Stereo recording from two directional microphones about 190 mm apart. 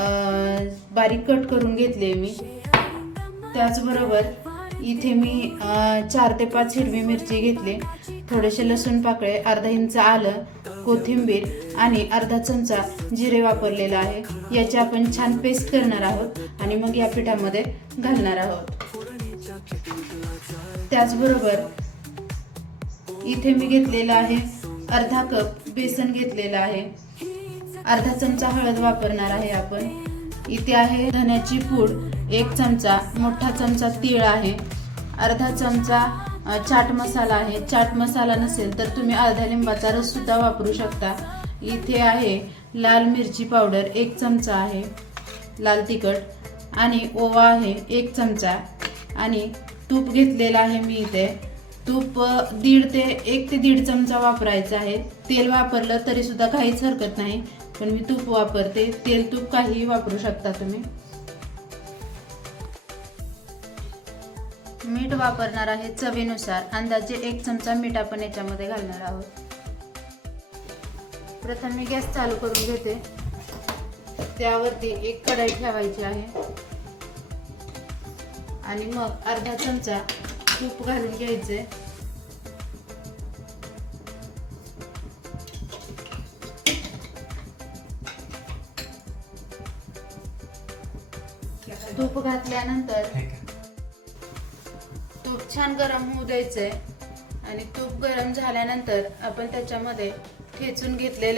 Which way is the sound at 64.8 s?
Centre (ahead or behind).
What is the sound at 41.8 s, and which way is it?
A woman's voice, 25° right (ahead or behind).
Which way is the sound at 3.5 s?
35° right (ahead or behind).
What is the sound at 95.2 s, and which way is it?
Speech, 45° right (ahead or behind).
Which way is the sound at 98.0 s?
55° right (ahead or behind).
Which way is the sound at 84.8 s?
Centre (ahead or behind).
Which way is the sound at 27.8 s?
45° right (ahead or behind).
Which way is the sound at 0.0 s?
45° right (ahead or behind).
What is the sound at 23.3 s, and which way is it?
A woman's voice, 40° right (ahead or behind).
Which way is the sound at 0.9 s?
45° right (ahead or behind).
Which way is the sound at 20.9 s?
40° right (ahead or behind).